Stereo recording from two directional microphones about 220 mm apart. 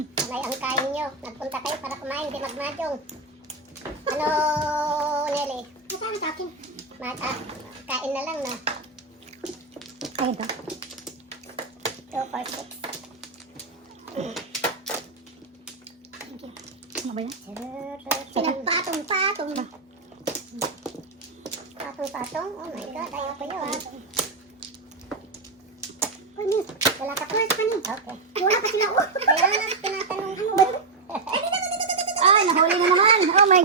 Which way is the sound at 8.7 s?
25° right (ahead or behind).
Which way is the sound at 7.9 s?
5° right (ahead or behind).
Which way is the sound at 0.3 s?
5° right (ahead or behind).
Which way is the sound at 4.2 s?
5° right (ahead or behind).